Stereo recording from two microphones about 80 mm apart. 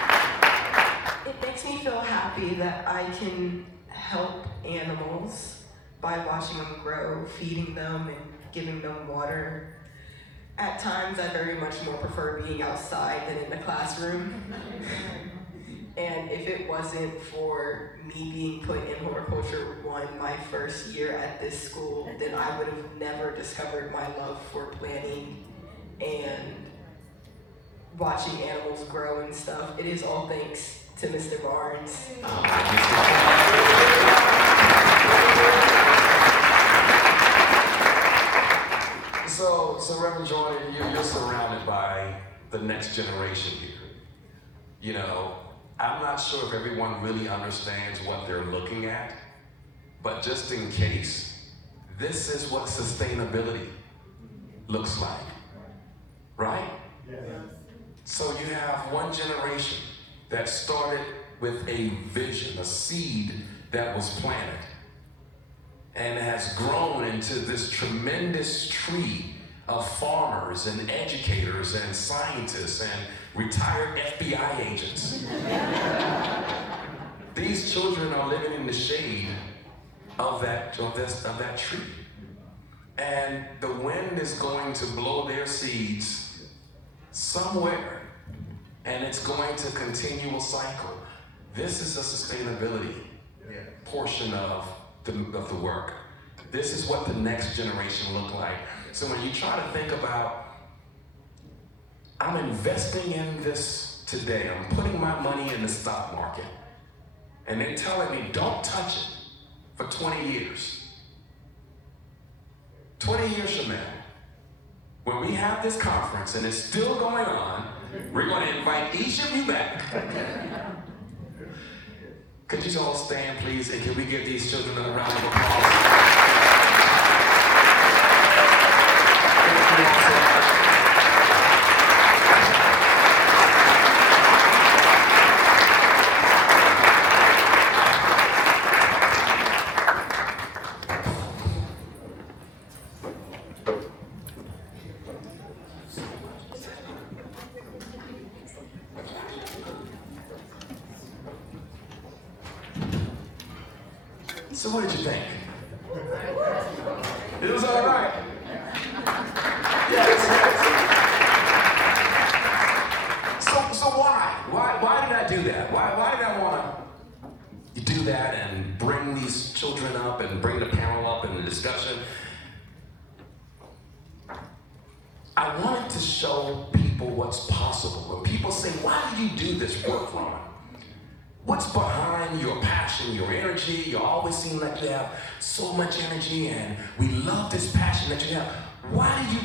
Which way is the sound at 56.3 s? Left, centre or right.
Left.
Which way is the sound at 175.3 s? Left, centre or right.
Left.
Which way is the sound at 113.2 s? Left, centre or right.
Left.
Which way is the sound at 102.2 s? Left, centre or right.
Left.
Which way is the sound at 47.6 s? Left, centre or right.
Left.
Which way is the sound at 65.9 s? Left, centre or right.
Left.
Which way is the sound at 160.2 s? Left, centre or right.
Centre.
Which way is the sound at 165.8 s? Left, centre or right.
Left.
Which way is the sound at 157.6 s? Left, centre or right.
Left.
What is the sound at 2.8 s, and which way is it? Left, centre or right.
A man's voice, left.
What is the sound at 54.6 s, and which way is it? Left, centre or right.
A man's voice, left.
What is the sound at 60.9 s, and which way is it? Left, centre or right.
A man's voice, left.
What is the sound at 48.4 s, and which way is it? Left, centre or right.
A man's voice, left.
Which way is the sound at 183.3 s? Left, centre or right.
Left.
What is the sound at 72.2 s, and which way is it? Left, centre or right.
A man's voice, left.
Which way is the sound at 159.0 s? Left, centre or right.
Right.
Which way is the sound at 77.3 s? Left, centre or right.
Left.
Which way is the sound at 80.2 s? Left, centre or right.
Left.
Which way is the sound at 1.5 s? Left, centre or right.
Left.